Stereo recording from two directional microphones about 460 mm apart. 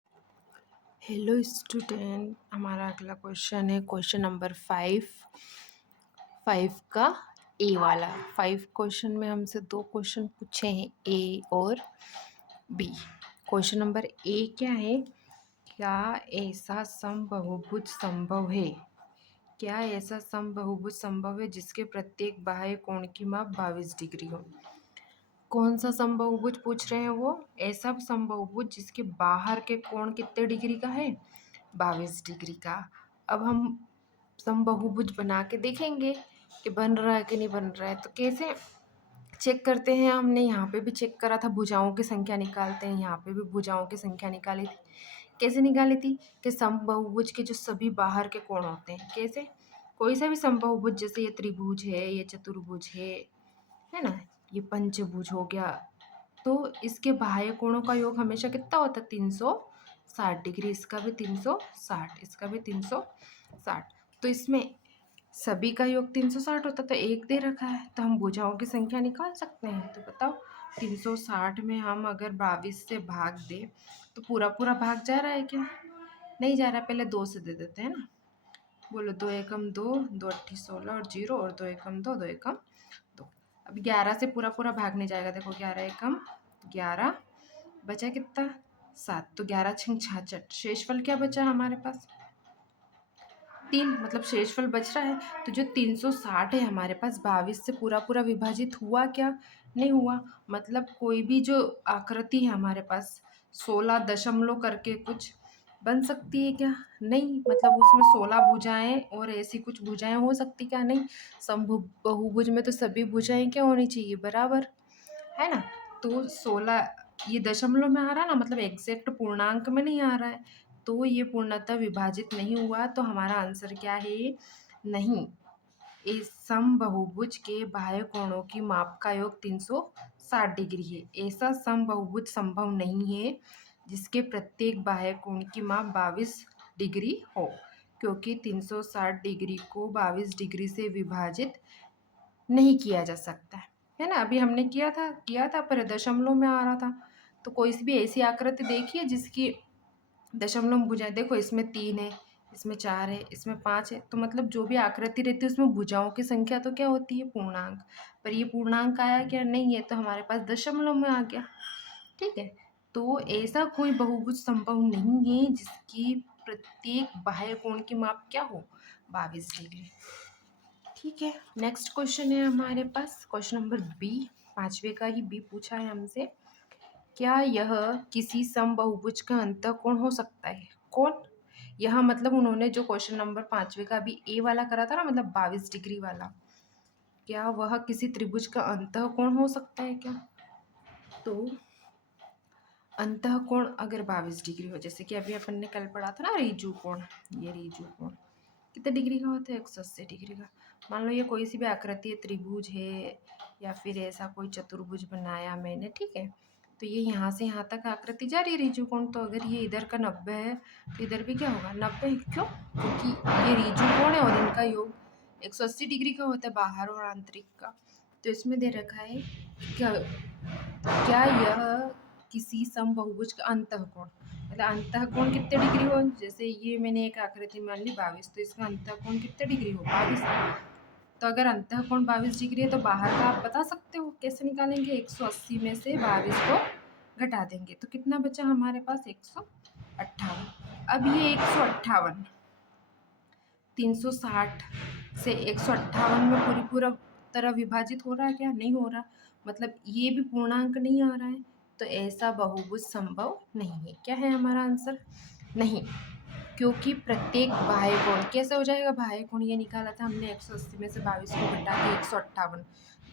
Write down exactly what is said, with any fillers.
Hello student, हमारा अगला question है क्वेश्चन नंबर फाइव फाइव का ए वाला। फाइव क्वेश्चन में हमसे दो क्वेश्चन पूछे हैं, ए और बी। क्वेश्चन नंबर ए क्या है? क्या ऐसा समबहुभुज संभव है? क्या ऐसा समबहुभुज संभव है जिसके प्रत्येक बाह्य कोण की माप बाईस डिग्री हो? कौन सा समबहुभुज पूछ रहे हैं वो? ऐसा समबहुभुज जिसके बाहर के कोण कितने डिग्री का है? बाईस डिग्री का। अब हम समबहुभुज बना के देखेंगे कि बन रहा है कि नहीं बन रहा है। तो कैसे चेक करते हैं? हमने यहाँ पे भी चेक करा था, भुजाओं की संख्या निकालते हैं। यहाँ पे भी भुजाओं की संख्या निकाली थी। कैसे निकाली थी? कि समबहुभुज के जो सभी बाहर के कोण होते हैं, कैसे? कोई सा भी समबहुभुज, जैसे ये त्रिभुज है, ये चतुर्भुज है, है ना, ये पंचभुज हो गया, तो इसके बाह्य कोणों का योग हमेशा कितना होता है? तीन सौ साठ डिग्री। इसका भी तीन सौ साठ, इसका भी तीन सौ साठ। तो इसमें सभी का योग तीन सौ साठ होता, तो एक दे रखा है, तो हम भुजाओं की संख्या निकाल सकते हैं। तो बताओ, तीन सौ साठ में हम अगर बाईस से भाग दे तो पूरा पूरा भाग जा रहा है क्या? नहीं जा रहा है। पहले दो से दे देते हैं ना। बोलो, दो एकम दो, दो अट्ठी सोलह और जीरो, और दो एकम दो, दो एकम दो। अब ग्यारह से पूरा पूरा भाग नहीं जाएगा। देखो, ग्यारह एकम ग्यारह, बचा कितना? सात। तो ग्यारह छिंग छाछठ। शेषफल क्या बचा हमारे पास? तीन, मतलब शेषफल बच रहा है। तो जो तीन सौ साठ है हमारे पास, बाईस से पूरा पूरा विभाजित हुआ क्या? नहीं हुआ। मतलब कोई भी जो आकृति है हमारे पास, सोलह दशमलव करके कुछ बन सकती है क्या? नहीं। मतलब उसमें सोलह भुजाएं और ऐसी कुछ भुजाएं हो सकती क्या? नहीं। समबहुभुज में तो सभी भुजाएं क्या होनी चाहिए? बराबर, है ना। तो सोलह ये दशमलव में आ रहा है ना, मतलब एग्जैक्ट पूर्णांक में नहीं आ रहा है, तो ये पूर्णतः विभाजित नहीं हुआ। तो हमारा आंसर क्या है? नहीं। इस समबहुभुज के बाह्य कोणों की माप का योग तीन सौ साठ डिग्री है। ऐसा समबहुभुज संभव नहीं है जिसके प्रत्येक बाह्य कोण की माप बाईस डिग्री हो, क्योंकि तीन सौ साठ डिग्री को बाईस डिग्री से विभाजित नहीं किया जा सकता है, है ना। अभी हमने किया था किया था पर दशमलव में आ रहा था। तो कोई सी भी ऐसी आकृति देखिए जिसकी दशमलव में भुजाएं, देखो इसमें तीन है, इसमें चार है, इसमें पाँच है, तो मतलब जो भी आकृति रहती है उसमें भुजाओं की संख्या तो क्या होती है? पूर्णांक। पर ये पूर्णांक आया क्या? नहीं है, तो हमारे पास दशमलव में आ गया। ठीक है। तो ऐसा कोई बहुभुज संभव नहीं है जिसकी प्रत्येक बाह्य कोण की माप क्या हो? बाईस डिग्री। ठीक है। नेक्स्ट क्वेश्चन है हमारे पास क्वेश्चन नंबर बी। पांचवे का ही बी पूछा है हमसे। क्या यह किसी समबहुभुज का अंतःकोण हो सकता है? कौन? यह मतलब उन्होंने जो क्वेश्चन नंबर पांचवे का भी ए वाला करा था ना, मतलब बाईस डिग्री वाला, क्या वह किसी त्रिभुज का अंतःकोण हो सकता है क्या? तो अंतःकोण अगर बाईस डिग्री हो, जैसे कि अभी अपन ने कल पढ़ा था ना ऋजु कोण, ये ऋजु कोण कितने डिग्री का होता है? एक सौ अस्सी डिग्री का। मान लो ये कोई सी भी आकृति है, त्रिभुज है या फिर ऐसा कोई चतुर्भुज बनाया मैंने, ठीक है। तो ये यहाँ से यहाँ तक आकृति जा रही है ऋजु कोण। तो अगर ये इधर का नब्बे है तो इधर भी क्या होगा? नब्बे। क्यों? क्योंकि ये ऋजु कोण है और इनका योग एक सौ अस्सी डिग्री का होता है, बाहर और आंतरिक का। तो इसमें दे रखा है क्या क्या यह किसी समबहुभुज का अंतःकोण, मतलब अंतःकोण कितने डिग्री हो? जैसे ये मैंने एक आकृति मान ली बाईस, तो इसका अंतःकोण कितने डिग्री हो? बाईस। तो अगर अंतःकोण बाईस डिग्री है तो बाहर का आप बता सकते हो। कैसे निकालेंगे? एक सौ अस्सी में से बाईस को घटा देंगे तो कितना बचा हमारे पास? एक सौ अट्ठावन। अब ये एक सौ अट्ठावन तीन सौ साठ से एक सौ अट्ठावन में पूरी पूरा तरह विभाजित हो रहा है क्या? नहीं हो रहा। मतलब ये भी पूर्णांक नहीं आ रहा है, तो ऐसा बहुभुज संभव नहीं है। क्या है हमारा आंसर? नहीं, क्योंकि प्रत्येक बाह्य कोण कैसे हो जाएगा? बाह्य कोण ये निकाला था हमने एक सौ अस्सी में से बाईस को घटा के एक सौ अट्ठावन,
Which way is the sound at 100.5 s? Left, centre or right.
Centre.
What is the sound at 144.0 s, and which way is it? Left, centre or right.
A woman's voice, centre.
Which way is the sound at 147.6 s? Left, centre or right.
Centre.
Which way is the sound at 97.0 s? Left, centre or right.
Centre.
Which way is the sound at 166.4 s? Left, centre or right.
Centre.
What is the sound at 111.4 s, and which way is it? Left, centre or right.
Speech, centre.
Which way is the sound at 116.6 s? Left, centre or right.
Centre.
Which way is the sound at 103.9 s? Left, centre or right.
Centre.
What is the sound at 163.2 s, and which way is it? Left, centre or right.
A woman's voice, centre.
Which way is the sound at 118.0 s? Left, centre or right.
Centre.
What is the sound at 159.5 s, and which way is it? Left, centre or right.
A woman's voice, centre.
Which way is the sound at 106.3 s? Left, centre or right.
Centre.